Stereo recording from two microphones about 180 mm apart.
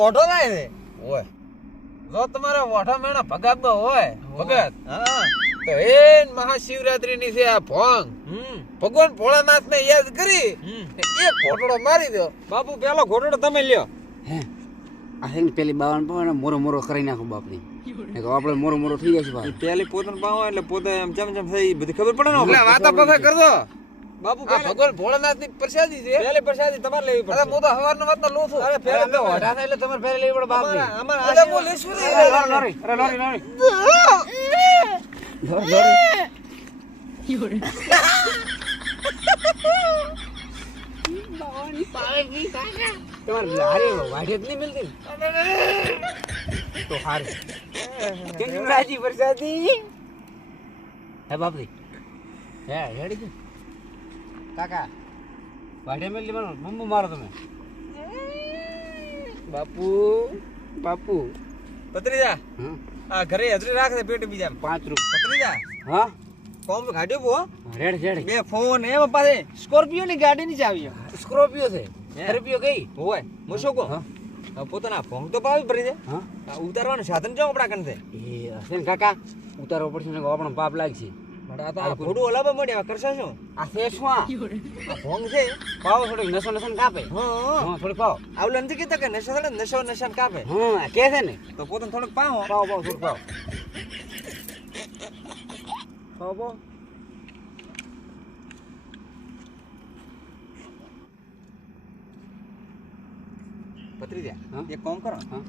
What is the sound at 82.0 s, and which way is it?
Speech, 15° left (ahead or behind).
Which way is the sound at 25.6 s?
50° left (ahead or behind).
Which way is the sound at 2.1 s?
10° left (ahead or behind).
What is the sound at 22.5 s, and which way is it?
Speech, 65° left (ahead or behind).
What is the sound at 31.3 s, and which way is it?
Speech, 15° left (ahead or behind).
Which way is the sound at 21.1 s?
35° left (ahead or behind).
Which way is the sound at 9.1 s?
10° left (ahead or behind).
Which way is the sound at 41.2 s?
Centre (ahead or behind).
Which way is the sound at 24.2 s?
35° left (ahead or behind).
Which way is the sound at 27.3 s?
40° left (ahead or behind).